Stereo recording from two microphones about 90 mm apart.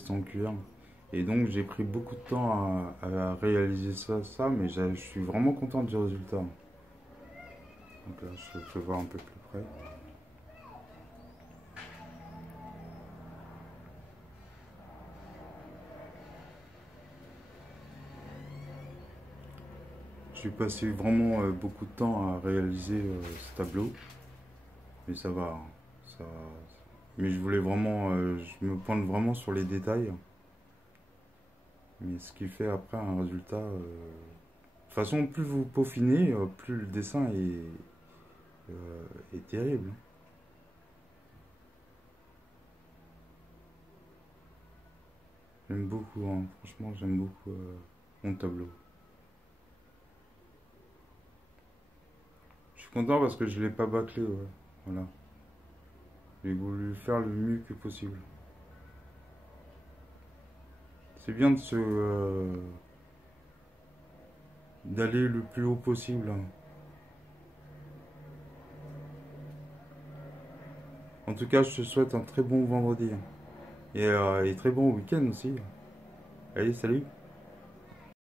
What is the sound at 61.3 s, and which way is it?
Speech, 20° right (ahead or behind).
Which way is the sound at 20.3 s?
25° right (ahead or behind).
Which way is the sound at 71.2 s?
25° right (ahead or behind).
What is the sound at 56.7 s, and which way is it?
Speech, 20° right (ahead or behind).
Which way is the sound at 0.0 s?
20° right (ahead or behind).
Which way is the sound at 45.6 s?
20° right (ahead or behind).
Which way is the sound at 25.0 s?
20° right (ahead or behind).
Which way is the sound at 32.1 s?
20° right (ahead or behind).